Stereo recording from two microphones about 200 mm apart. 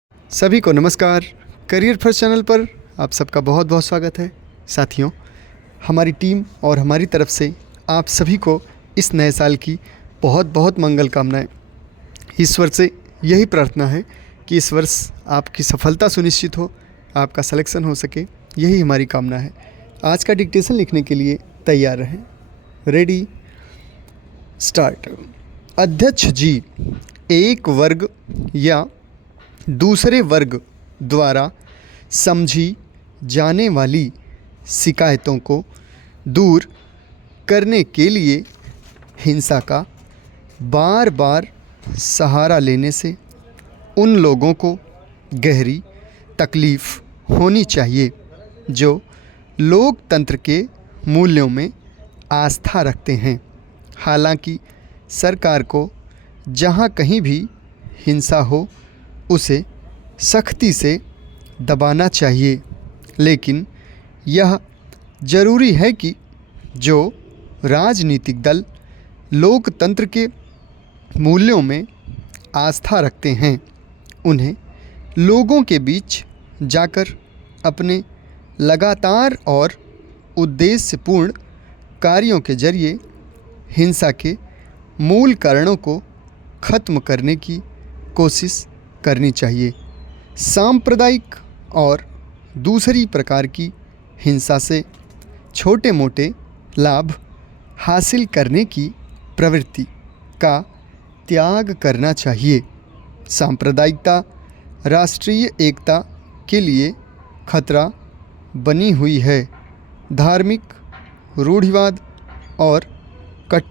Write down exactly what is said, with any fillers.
सभी को नमस्कार। करियर फर्स्ट चैनल पर आप सबका बहुत बहुत स्वागत है। साथियों, हमारी टीम और हमारी तरफ से आप सभी को इस नए साल की बहुत बहुत मंगल कामनाएं। ईश्वर से यही प्रार्थना है कि इस वर्ष आपकी सफलता सुनिश्चित हो, आपका सिलेक्शन हो सके, यही हमारी कामना है। आज का डिक्टेशन लिखने के लिए तैयार रहें। Ready, start. अध्यक्ष जी एक वर्ग या दूसरे वर्ग द्वारा समझी जाने वाली शिकायतों को दूर करने के लिए हिंसा का बार बार सहारा लेने से उन लोगों को गहरी तकलीफ़ होनी चाहिए जो लोकतंत्र के मूल्यों में आस्था रखते हैं। हालांकि सरकार को जहां कहीं भी हिंसा हो उसे सख्ती से दबाना चाहिए, लेकिन यह ज़रूरी है कि जो राजनीतिक दल लोकतंत्र के मूल्यों में आस्था रखते हैं उन्हें लोगों के बीच जाकर अपने लगातार और उद्देश्यपूर्ण कार्यों के जरिए हिंसा के मूल कारणों को ख़त्म करने की कोशिश करनी चाहिए। सांप्रदायिक और दूसरी प्रकार की हिंसा से छोटे मोटे लाभ हासिल करने की प्रवृत्ति का त्याग करना चाहिए। सांप्रदायिकता राष्ट्रीय एकता के लिए खतरा बनी हुई है। धार्मिक रूढ़िवाद और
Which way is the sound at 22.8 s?
45° right (ahead or behind).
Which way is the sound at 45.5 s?
50° right (ahead or behind).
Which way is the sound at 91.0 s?
45° right (ahead or behind).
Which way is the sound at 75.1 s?
50° right (ahead or behind).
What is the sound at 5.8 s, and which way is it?
Speech, 45° right (ahead or behind).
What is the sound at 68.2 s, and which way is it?
Speech, 50° right (ahead or behind).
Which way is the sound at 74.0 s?
45° right (ahead or behind).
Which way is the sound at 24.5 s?
45° right (ahead or behind).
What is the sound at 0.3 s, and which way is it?
Speech, 55° right (ahead or behind).